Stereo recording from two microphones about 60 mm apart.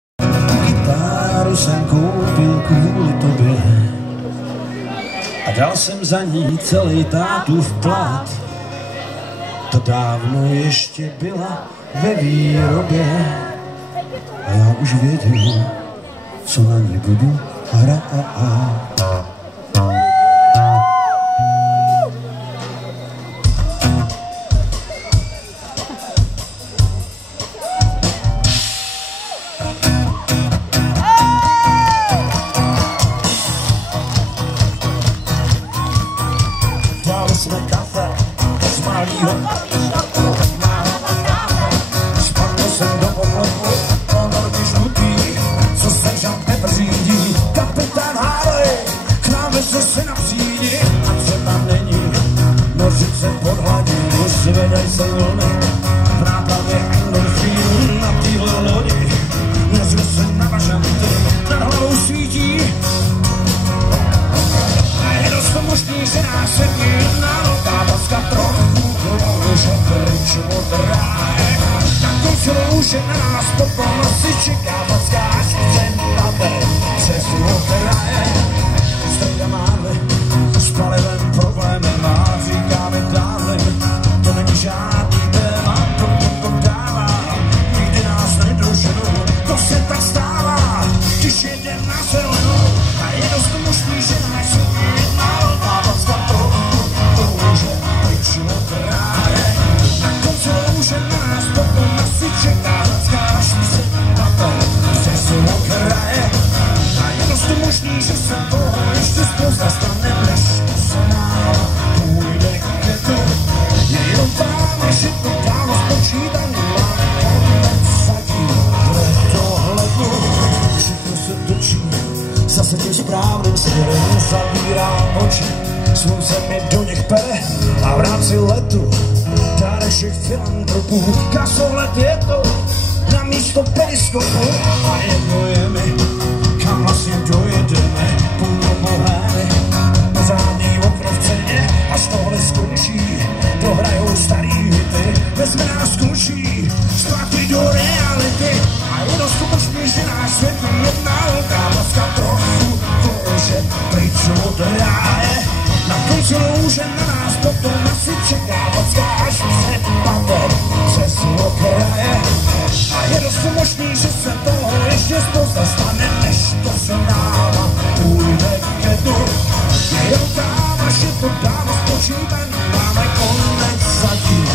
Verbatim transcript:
Kytáru jsem koupil kvůli tobě a dal jsem za ní celý tátův plat. To dávno ještě byla ve výrobě a já už věděl, co na ní budu hrát. Dali jsme kafe z malýho spadl jsem do obloku, ponorky žlutý, co se žampep řídí. Kapitán Harley k nám veze se na přídi a co tam není, nožice pod hladí, zvedaj se vlny v náplavě endorfínu na téhle lodi. Nezve se na bažanty, nad hlavou svítí a je dost možný, že nás se jedná tábaska trochu krouže pryč od ráje. Takou celou, že na nás potom asi čeká packá štěntate přes okraje. Strejda máme s palivem problémy, má říkáme dávem, to není žádný téma, to potom dává, nikdy nás nedoženou, to se tak stává, když jede na zelenou a je dost možný, že nás se jedná tábacka trochu krouže pryč od ráje. Takou celou, že na nás potom asi čeká packá štěntate přes okraje. A je dost možný, že se toho ještě spousta stane, než to se málo půjde k květu. Je jenom táme, že to dálo spočítaný, máme konec sadí v tohledu. Všechno se točí zase tím správným směrem, zavírám oči, slunce mi do nich pere a v rámci letu dáreček filantropů. Kasolet je to na místo periskopu a jedno je mi, kam vlastně dojedeme, půl bohémy, pořádný okno v ceně, až tohle skončí, dohrajou starý hity, vezme nás klučí, zpátky do reality a je dost možný, že náš svět jedna velká packa trochu krouže pryč od ráje. Na konci louže na nás potom asi čeká packa, až se pater přes okraje. A je dost možný, že se toho ještě spousta stane, než to se náma půjde k kedu. Je jen táma, že to dáma spočítaný, máme konec zatím.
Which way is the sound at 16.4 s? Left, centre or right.
Right.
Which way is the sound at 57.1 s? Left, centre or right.
Right.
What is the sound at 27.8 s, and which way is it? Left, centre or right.
Music, right.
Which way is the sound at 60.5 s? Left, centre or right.
Right.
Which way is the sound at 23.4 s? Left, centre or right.
Right.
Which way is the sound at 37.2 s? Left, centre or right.
Right.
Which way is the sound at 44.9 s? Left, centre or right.
Right.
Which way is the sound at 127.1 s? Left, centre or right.
Centre.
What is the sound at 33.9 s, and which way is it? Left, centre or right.
Music, centre.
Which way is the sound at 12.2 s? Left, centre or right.
Centre.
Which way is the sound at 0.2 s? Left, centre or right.
Right.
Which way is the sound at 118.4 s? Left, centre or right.
Right.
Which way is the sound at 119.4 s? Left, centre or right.
Right.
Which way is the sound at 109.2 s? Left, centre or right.
Right.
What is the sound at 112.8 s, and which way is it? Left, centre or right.
Music, right.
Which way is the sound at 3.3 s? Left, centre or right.
Right.